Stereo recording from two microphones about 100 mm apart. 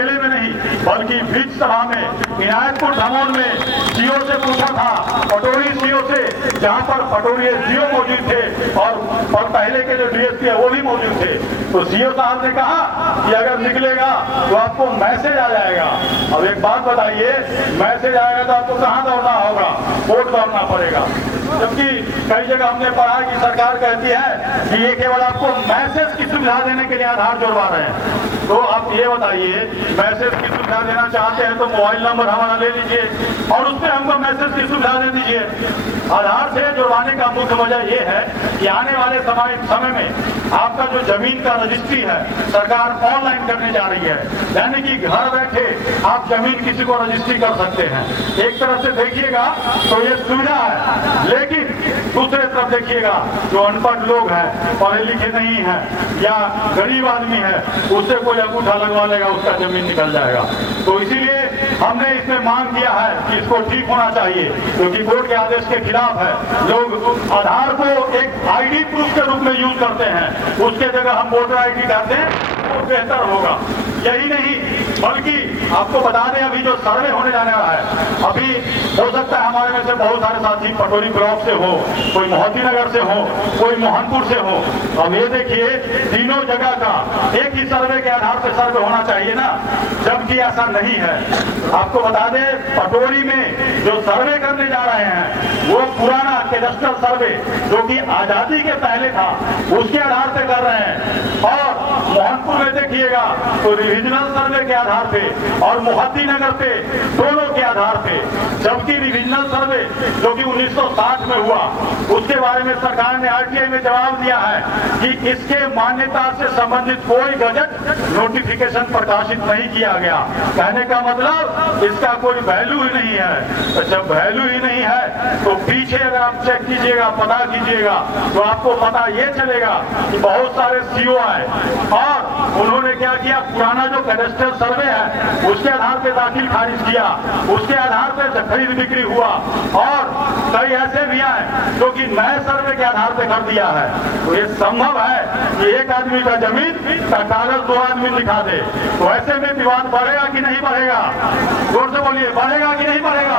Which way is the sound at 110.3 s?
40° left (ahead or behind).